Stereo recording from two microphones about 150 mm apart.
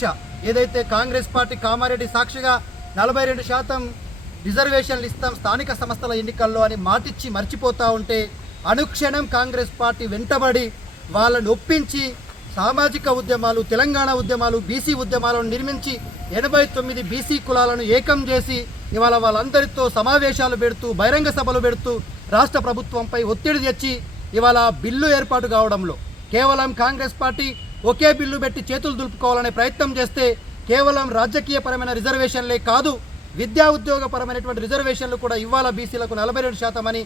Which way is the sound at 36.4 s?
30° right (ahead or behind).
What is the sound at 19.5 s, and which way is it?
A man's voice, 30° right (ahead or behind).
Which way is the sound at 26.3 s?
30° right (ahead or behind).